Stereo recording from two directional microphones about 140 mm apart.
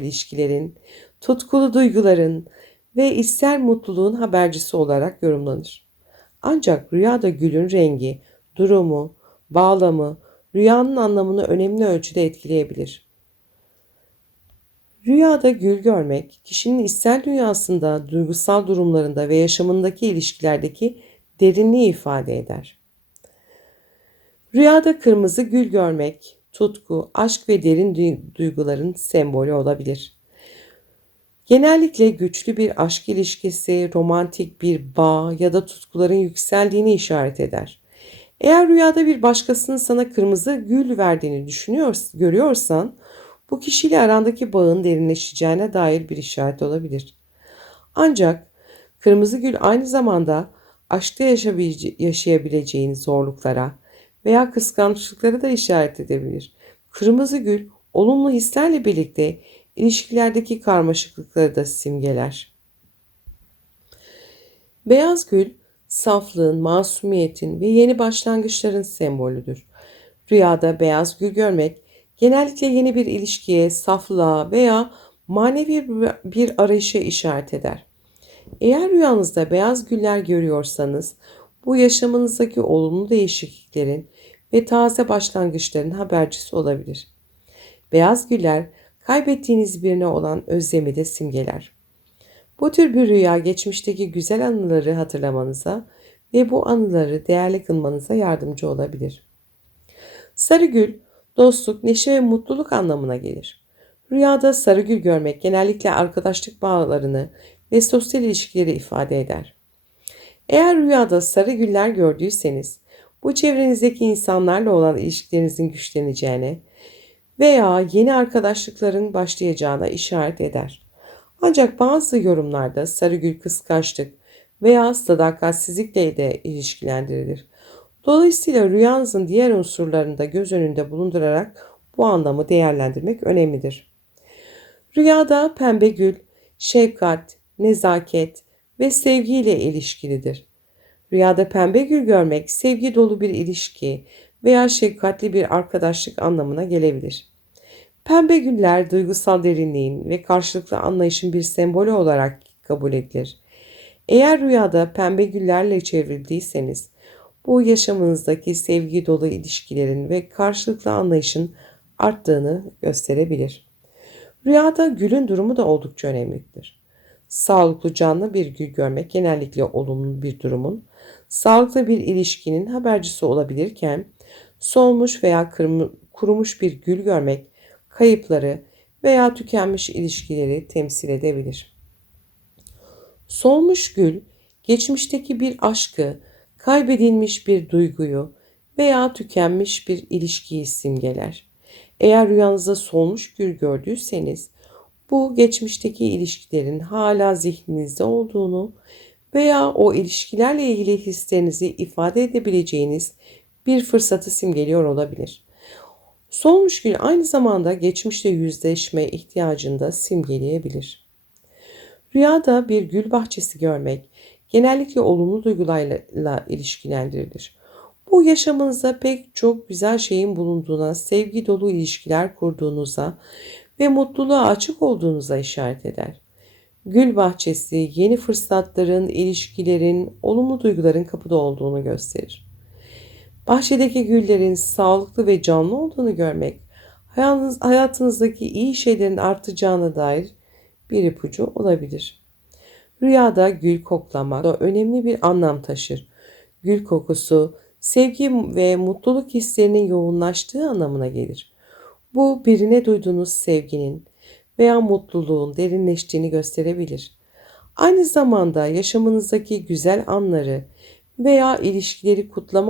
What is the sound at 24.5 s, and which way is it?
Speech, 40° right (ahead or behind).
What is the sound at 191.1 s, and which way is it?
Speech, 45° right (ahead or behind).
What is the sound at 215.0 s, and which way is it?
Speech, 40° right (ahead or behind).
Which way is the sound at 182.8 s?
45° right (ahead or behind).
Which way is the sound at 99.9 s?
45° right (ahead or behind).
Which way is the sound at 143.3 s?
45° right (ahead or behind).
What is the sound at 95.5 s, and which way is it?
A woman's voice, 45° right (ahead or behind).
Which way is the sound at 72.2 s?
45° right (ahead or behind).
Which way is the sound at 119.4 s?
45° right (ahead or behind).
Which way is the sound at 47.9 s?
45° right (ahead or behind).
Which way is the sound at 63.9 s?
45° right (ahead or behind).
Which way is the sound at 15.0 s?
45° right (ahead or behind).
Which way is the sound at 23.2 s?
50° right (ahead or behind).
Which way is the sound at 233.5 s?
40° right (ahead or behind).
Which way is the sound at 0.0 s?
45° right (ahead or behind).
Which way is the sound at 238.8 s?
45° right (ahead or behind).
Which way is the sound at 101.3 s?
40° right (ahead or behind).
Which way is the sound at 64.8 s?
45° right (ahead or behind).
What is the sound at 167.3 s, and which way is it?
A woman's voice, 45° right (ahead or behind).